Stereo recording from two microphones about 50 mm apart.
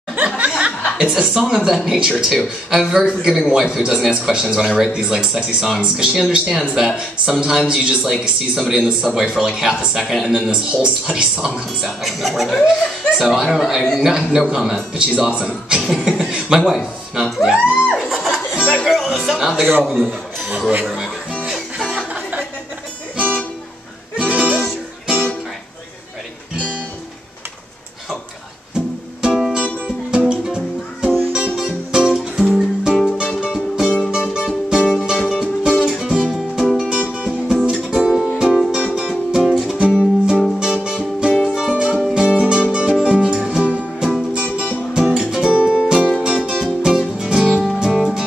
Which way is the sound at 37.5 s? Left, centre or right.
Centre.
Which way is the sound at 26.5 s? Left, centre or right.
Right.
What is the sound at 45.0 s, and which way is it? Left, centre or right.
Music, centre.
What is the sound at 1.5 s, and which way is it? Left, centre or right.
Speech, centre.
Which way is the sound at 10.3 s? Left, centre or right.
Right.